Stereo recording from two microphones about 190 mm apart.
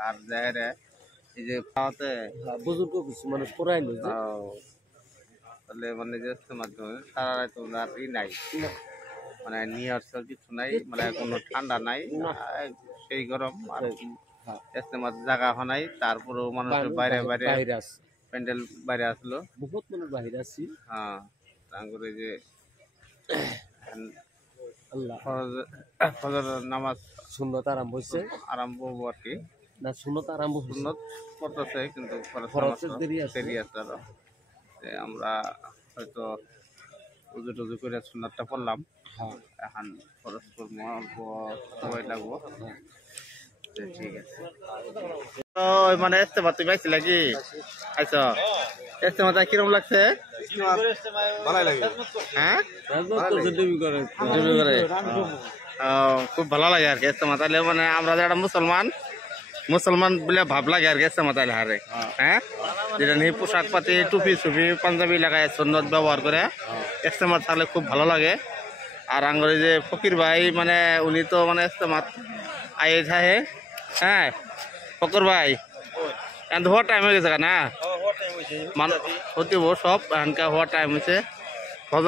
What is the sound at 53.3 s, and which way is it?
A man's voice, 40° right (ahead or behind).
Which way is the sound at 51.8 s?
20° right (ahead or behind).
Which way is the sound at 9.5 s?
10° left (ahead or behind).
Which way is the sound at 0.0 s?
10° left (ahead or behind).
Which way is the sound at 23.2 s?
20° right (ahead or behind).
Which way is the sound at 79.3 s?
Centre (ahead or behind).